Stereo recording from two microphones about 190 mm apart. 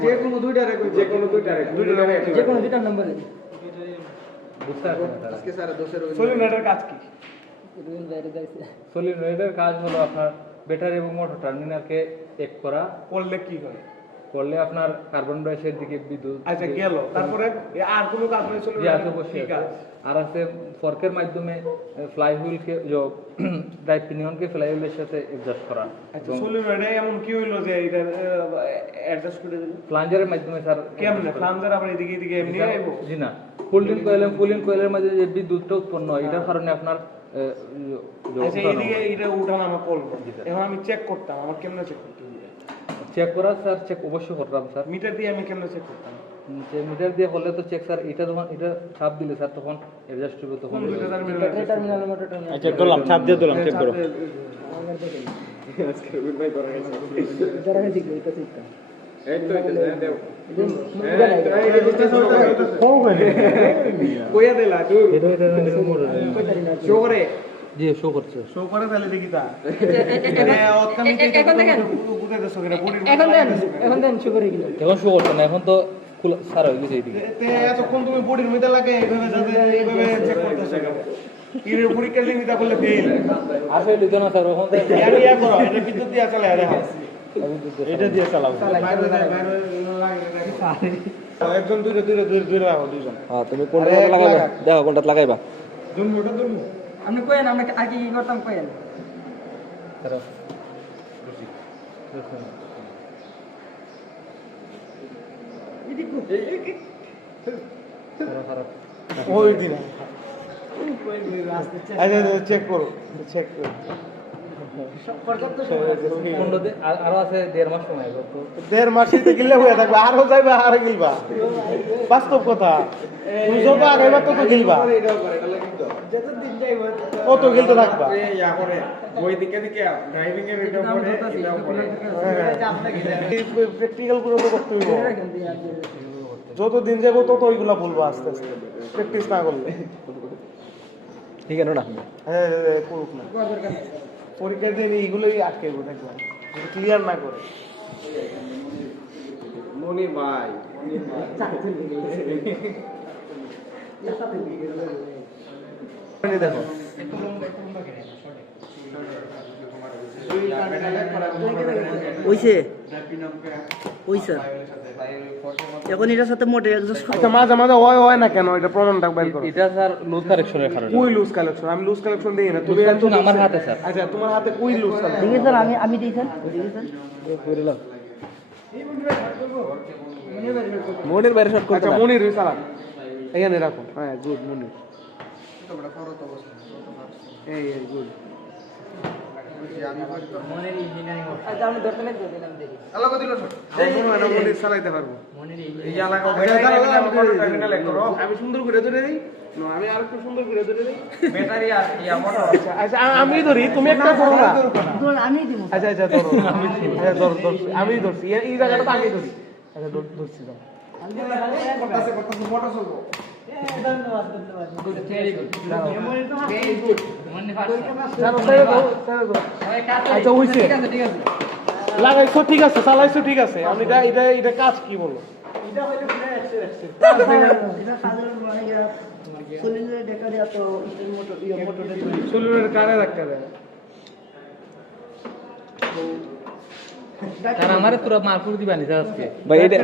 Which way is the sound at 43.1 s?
50° right (ahead or behind).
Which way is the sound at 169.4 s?
10° right (ahead or behind).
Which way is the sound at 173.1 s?
35° right (ahead or behind).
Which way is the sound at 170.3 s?
30° right (ahead or behind).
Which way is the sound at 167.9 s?
25° left (ahead or behind).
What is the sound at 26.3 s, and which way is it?
A man's voice, 45° right (ahead or behind).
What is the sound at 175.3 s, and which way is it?
A woman's voice, 10° left (ahead or behind).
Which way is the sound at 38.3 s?
50° right (ahead or behind).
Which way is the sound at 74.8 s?
45° right (ahead or behind).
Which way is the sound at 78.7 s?
45° right (ahead or behind).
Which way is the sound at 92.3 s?
35° right (ahead or behind).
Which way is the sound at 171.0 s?
20° right (ahead or behind).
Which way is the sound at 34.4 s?
55° right (ahead or behind).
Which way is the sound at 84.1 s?
35° right (ahead or behind).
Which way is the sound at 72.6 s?
55° right (ahead or behind).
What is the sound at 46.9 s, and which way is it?
A man's voice, 45° right (ahead or behind).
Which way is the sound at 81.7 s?
50° right (ahead or behind).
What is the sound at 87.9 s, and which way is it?
A man's voice, 35° right (ahead or behind).